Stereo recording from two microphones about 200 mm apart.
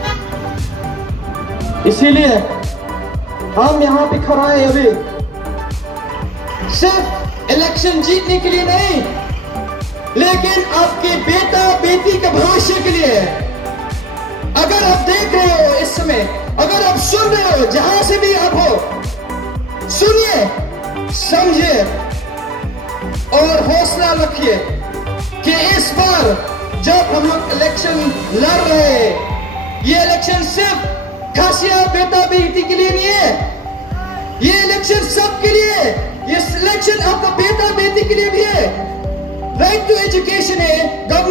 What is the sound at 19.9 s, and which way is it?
A child's voice, 40° left (ahead or behind).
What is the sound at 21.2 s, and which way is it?
A man's voice, 40° left (ahead or behind).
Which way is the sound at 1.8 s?
35° left (ahead or behind).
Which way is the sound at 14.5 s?
40° left (ahead or behind).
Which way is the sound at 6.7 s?
40° left (ahead or behind).